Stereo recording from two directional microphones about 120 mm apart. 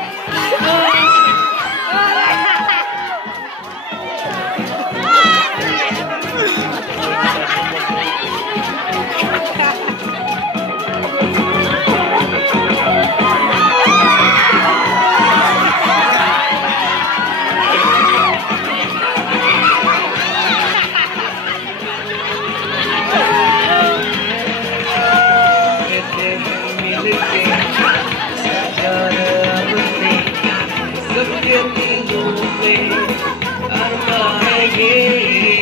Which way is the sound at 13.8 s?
15° left (ahead or behind).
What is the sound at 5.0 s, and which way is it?
Music, 5° right (ahead or behind).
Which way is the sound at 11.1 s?
35° right (ahead or behind).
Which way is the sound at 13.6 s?
5° right (ahead or behind).